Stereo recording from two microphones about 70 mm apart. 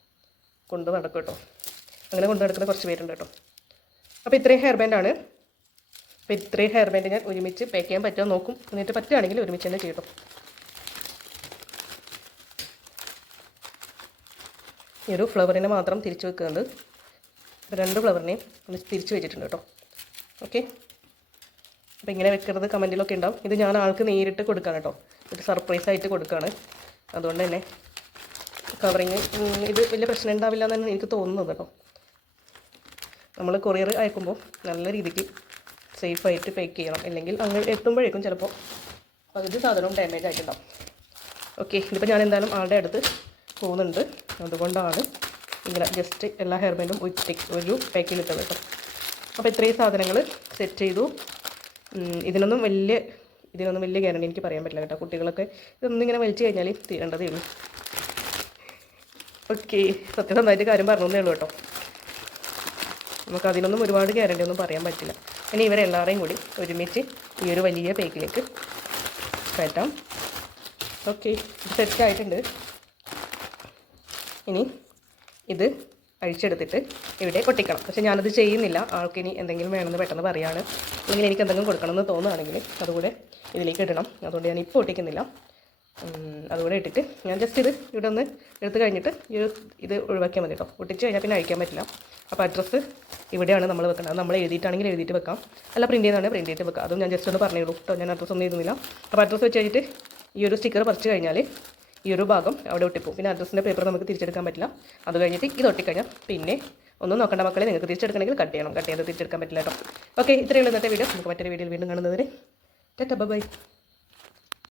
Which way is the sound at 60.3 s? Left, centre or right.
Centre.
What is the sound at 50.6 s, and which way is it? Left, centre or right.
Speech, centre.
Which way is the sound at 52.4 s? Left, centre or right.
Left.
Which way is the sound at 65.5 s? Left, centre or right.
Centre.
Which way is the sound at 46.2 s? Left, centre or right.
Left.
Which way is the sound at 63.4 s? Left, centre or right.
Centre.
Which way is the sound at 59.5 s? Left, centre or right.
Left.